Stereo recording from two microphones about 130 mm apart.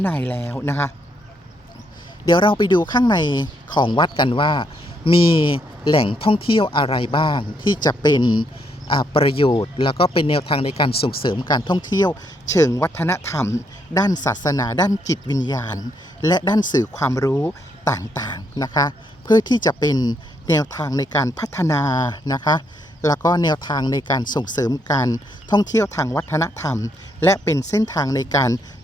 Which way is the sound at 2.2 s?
40° left (ahead or behind).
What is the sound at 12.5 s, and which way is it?
Speech, 25° left (ahead or behind).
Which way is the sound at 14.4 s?
30° left (ahead or behind).